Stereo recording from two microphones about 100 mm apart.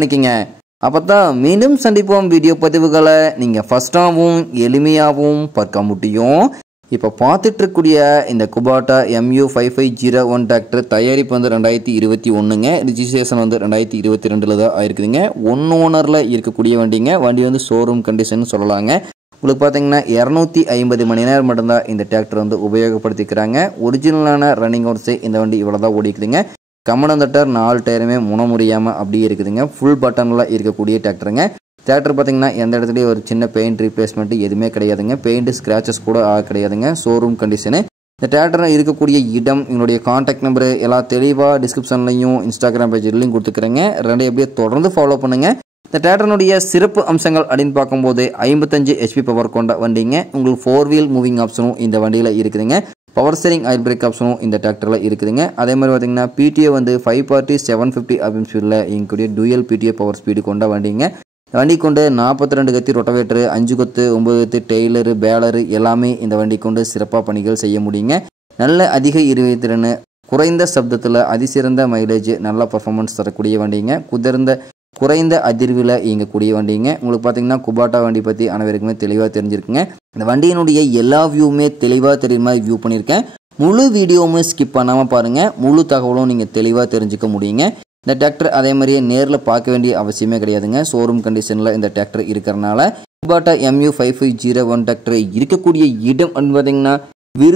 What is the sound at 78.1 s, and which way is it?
Speech, 35° right (ahead or behind).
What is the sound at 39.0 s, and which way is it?
Speech, 35° right (ahead or behind).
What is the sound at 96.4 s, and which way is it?
Speech, 55° right (ahead or behind).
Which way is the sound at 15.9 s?
60° right (ahead or behind).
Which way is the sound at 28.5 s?
40° right (ahead or behind).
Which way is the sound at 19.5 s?
35° right (ahead or behind).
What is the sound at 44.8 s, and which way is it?
Speech, 40° right (ahead or behind).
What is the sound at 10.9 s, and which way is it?
Speech, 60° right (ahead or behind).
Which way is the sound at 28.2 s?
20° right (ahead or behind).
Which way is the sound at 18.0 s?
65° right (ahead or behind).